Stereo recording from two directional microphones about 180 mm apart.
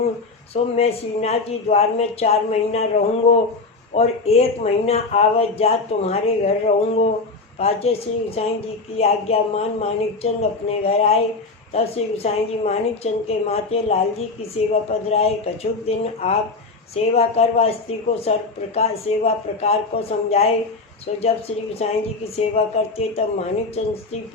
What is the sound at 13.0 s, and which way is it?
Speech, 35° left (ahead or behind).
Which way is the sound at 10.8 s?
35° left (ahead or behind).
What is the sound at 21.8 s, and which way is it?
Speech, 35° left (ahead or behind).